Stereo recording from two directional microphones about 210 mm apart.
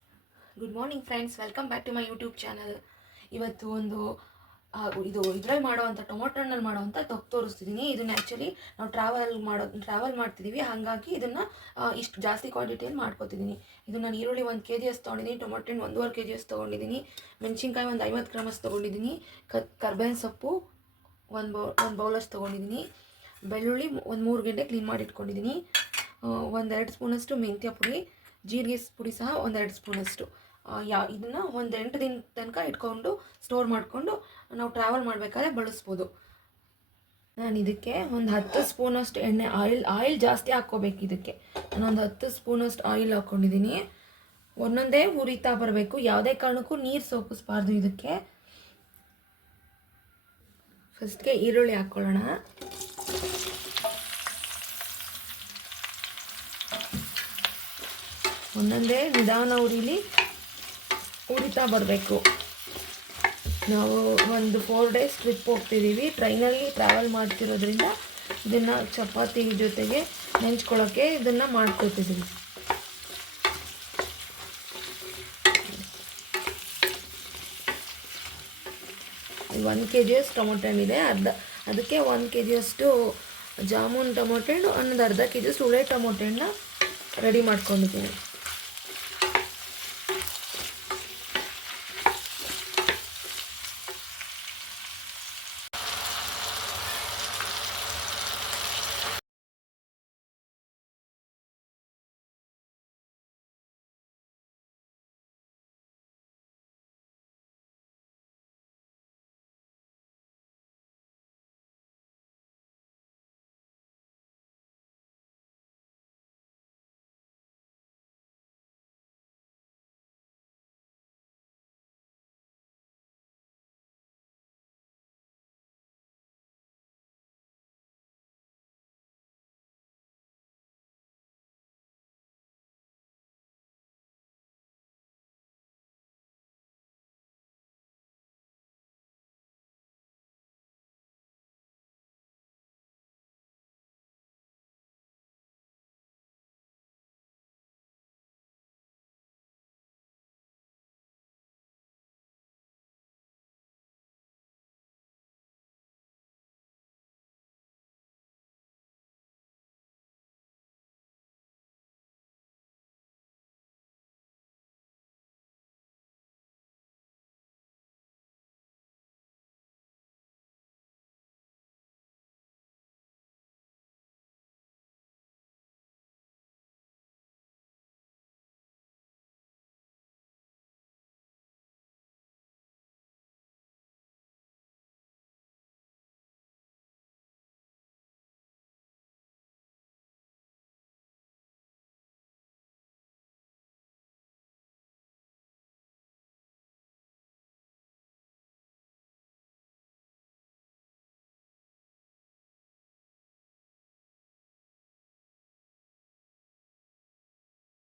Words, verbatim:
Good morning friends, welcome back to my YouTube channel. ಇವತ್ತು ಒಂದು ಇದು ಇದರಲ್ಲಿ ಮಾಡೋವಂಥ ಟೊಮೊಟೊ ಹಣ್ಣಲ್ಲಿ ಮಾಡೋವಂಥ ತೊಪ್ಪು ತೋರಿಸ್ತಿದ್ದೀನಿ. ಇದನ್ನು ಆ್ಯಕ್ಚುಲಿ ನಾವು ಟ್ರಾವೆಲ್ ಮಾಡೋ ಟ್ರಾವೆಲ್ ಮಾಡ್ತಿದ್ದೀವಿ, ಹಾಗಾಗಿ ಇದನ್ನು ಇಷ್ಟು ಜಾಸ್ತಿ ಕ್ವಾಂಟಿಟಿಯಲ್ಲಿ ಮಾಡ್ಕೊತಿದ್ದೀನಿ. ಇದು ನಾನು ಈರುಳ್ಳಿ ಒಂದು ಕೆ ಜಿ ಅಷ್ಟು ತೊಗೊಂಡಿದ್ದೀನಿ, ಟೊಮೊಟೊ ಹಣ್ಣು ಒಂದೂವರೆ ಕೆ ಜಿ ಅಷ್ಟು ತೊಗೊಂಡಿದ್ದೀನಿ, ಮೆಣಸಿನ್ಕಾಯಿ ಒಂದು ಐವತ್ತು ಗ್ರಾಮ್ ಅಷ್ಟು ತೊಗೊಂಡಿದ್ದೀನಿ, ಕ ಕರ್ಬೇವಿನ ಸೊಪ್ಪು ಒಂದು ಬೌ ಒಂದು ಬೌಲಷ್ಟು ತೊಗೊಂಡಿದ್ದೀನಿ, ಬೆಳ್ಳುಳ್ಳಿ ಒಂದು ಮೂರು ಗಂಟೆ ಕ್ಲೀನ್ ಮಾಡಿ ಇಟ್ಕೊಂಡಿದ್ದೀನಿ, ಒಂದೆರಡು ಸ್ಪೂನಷ್ಟು ಮೆಂತ್ಯ ಪುಡಿ, ಜೀರಿಗೆ ಪುಡಿ ಸಹ ಒಂದೆರಡು ಸ್ಪೂನಷ್ಟು. ಯಾ ಇದನ್ನು ಒಂದು ಎಂಟು ದಿನ ತನಕ ಇಟ್ಕೊಂಡು ಸ್ಟೋರ್ ಮಾಡಿಕೊಂಡು ನಾವು ಟ್ರಾವೆಲ್ ಮಾಡಬೇಕಾದ್ರೆ ಬಳಸ್ಬೋದು. ನಾನು ಇದಕ್ಕೆ ಒಂದು ಹತ್ತು ಸ್ಪೂನಷ್ಟು ಎಣ್ಣೆ ಆಯಿಲ್ ಆಯಿಲ್ ಜಾಸ್ತಿ ಹಾಕ್ಕೋಬೇಕು. ಇದಕ್ಕೆ ನಾನೊಂದು ಹತ್ತು ಸ್ಪೂನಷ್ಟು ಆಯಿಲ್ ಹಾಕ್ಕೊಂಡಿದ್ದೀನಿ. ಒಂದೊಂದೇ ಹುರಿತಾ ಬರಬೇಕು, ಯಾವುದೇ ಕಾರಣಕ್ಕೂ ನೀರು ಸೋಕಿಸ್ಬಾರ್ದು. ಇದಕ್ಕೆ ಫಸ್ಟ್ಗೆ ಈರುಳ್ಳಿ ಹಾಕ್ಕೊಳ್ಳೋಣ. ಒಂದೊಂದೇ ನಿಧಾನ ಉರಿಲಿ ಉರಿತಾ ಬರಬೇಕು. ನಾವು ಒಂದು ಫೋರ್ ಡೇಸ್ ಟ್ರಿಪ್ ಹೋಗ್ತಿದ್ದೀವಿ, ಟ್ರೈನಲ್ಲಿ ಟ್ರಾವೆಲ್ ಮಾಡ್ತಿರೋದ್ರಿಂದ ಇದನ್ನು ಚಪಾತಿ ಜೊತೆಗೆ ನೆಂಚ್ಕೊಳ್ಳೋಕ್ಕೆ ಇದನ್ನು ಮಾಡ್ಕೊತಿದ್ದೀವಿ. ಒಂದು ಕೆ ಜಿಯಷ್ಟು ಟೊಮೊಟೊ ಹಣ್ಣಿದೆ, ಅರ್ಧ ಅದಕ್ಕೆ ಒಂದು ಕೆ ಜಿಯಷ್ಟು ಜಾಮೂನ್ ಟೊಮೊಟೊ ಹಣ್ಣು, ಅನ್ನೊಂದು ಅರ್ಧ ಕೆ ಜಿಯಷ್ಟು ಹುಳಿ ಟೊಮೊಟೊ ಹಣ್ಣನ್ನ ರೆಡಿ ಮಾಡ್ಕೊಂಡಿದ್ದೀನಿ.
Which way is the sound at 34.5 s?
25° right (ahead or behind).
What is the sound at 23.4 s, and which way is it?
Speech, 20° right (ahead or behind).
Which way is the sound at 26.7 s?
15° right (ahead or behind).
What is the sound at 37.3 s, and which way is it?
A woman's voice, 35° right (ahead or behind).